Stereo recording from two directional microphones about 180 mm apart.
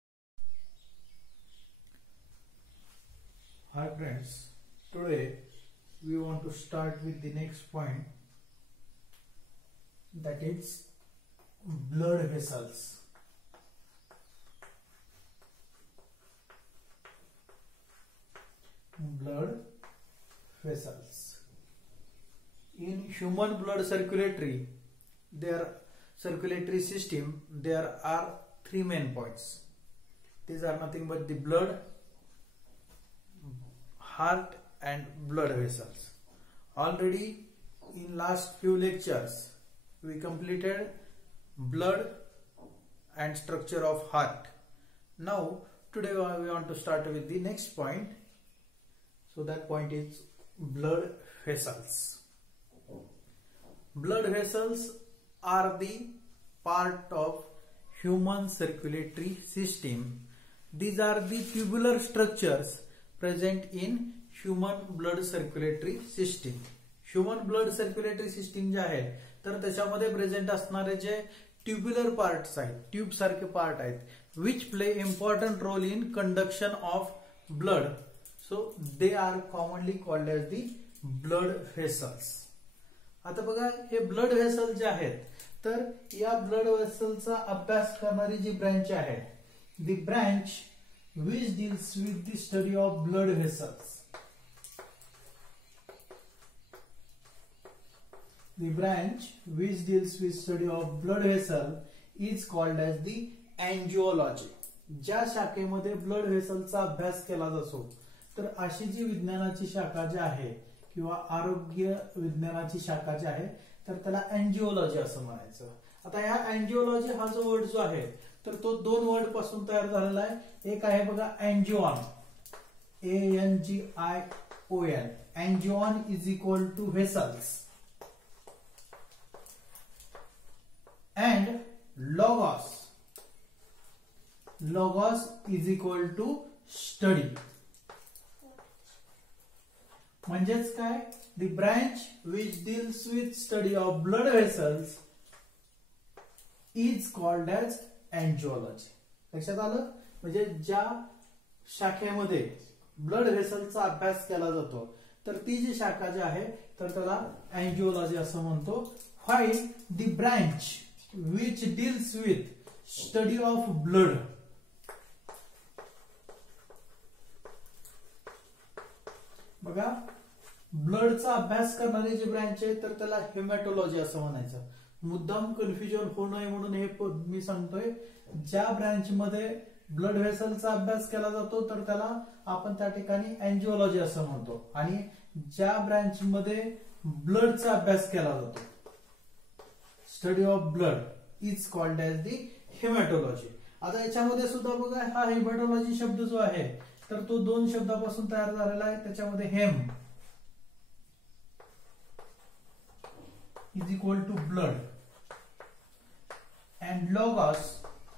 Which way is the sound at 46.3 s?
10° left (ahead or behind).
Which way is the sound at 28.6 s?
10° left (ahead or behind).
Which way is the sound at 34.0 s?
5° left (ahead or behind).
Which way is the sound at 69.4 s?
10° left (ahead or behind).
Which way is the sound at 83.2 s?
10° left (ahead or behind).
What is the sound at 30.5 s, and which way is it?
Speech, 15° left (ahead or behind).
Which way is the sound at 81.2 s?
15° left (ahead or behind).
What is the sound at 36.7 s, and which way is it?
Speech, 15° left (ahead or behind).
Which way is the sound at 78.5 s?
5° left (ahead or behind).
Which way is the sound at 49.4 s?
10° left (ahead or behind).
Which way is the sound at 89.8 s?
10° right (ahead or behind).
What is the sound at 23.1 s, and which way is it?
Speech, 5° right (ahead or behind).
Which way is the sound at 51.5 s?
10° left (ahead or behind).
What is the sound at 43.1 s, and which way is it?
Speech, centre (ahead or behind).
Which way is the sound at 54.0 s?
10° left (ahead or behind).